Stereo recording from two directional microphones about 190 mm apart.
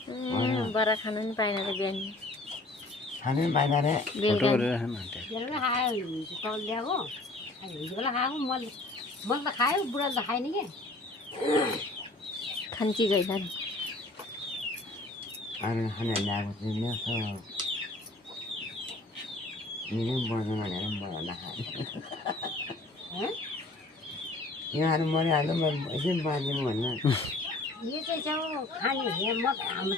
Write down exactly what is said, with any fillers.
बरा खानु पनि पाएन त बिहान खानु पनि पाएन रे फोटो गरेर खानु बेलुका खायो तल ल्याएको हिजो बेला खाएको मैले मैले त खायो बुढाले त खाएन के खाने चिज होइन नि अरू खाने ल्याएको चाहिँ मेसो निकै बढ्नु भनेर मलाई खाने यहाँ मरिहाल्नु म एकछिन बाँच्नु भन्न यो चाहिँ खाने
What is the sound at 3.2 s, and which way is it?
Speech, 45° left (ahead or behind).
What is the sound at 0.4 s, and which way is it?
Speech, 25° left (ahead or behind).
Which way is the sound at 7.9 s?
35° left (ahead or behind).